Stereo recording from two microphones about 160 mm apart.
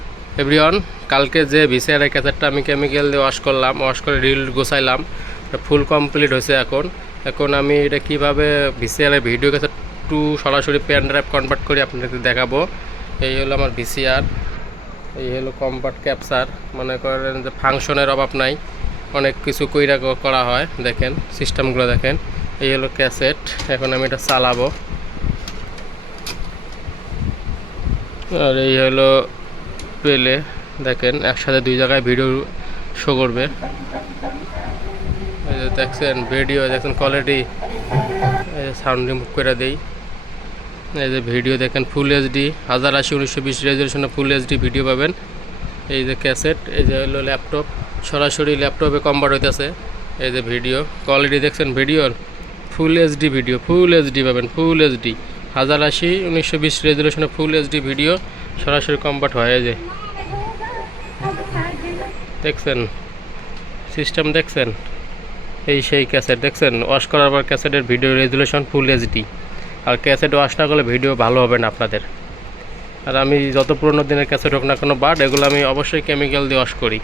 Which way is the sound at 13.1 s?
Centre (ahead or behind).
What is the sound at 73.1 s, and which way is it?
Speech, 15° left (ahead or behind).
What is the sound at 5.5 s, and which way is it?
Speech, 15° left (ahead or behind).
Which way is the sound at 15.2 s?
15° left (ahead or behind).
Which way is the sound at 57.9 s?
Centre (ahead or behind).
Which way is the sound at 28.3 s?
35° left (ahead or behind).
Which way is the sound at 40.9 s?
Centre (ahead or behind).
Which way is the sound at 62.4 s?
5° left (ahead or behind).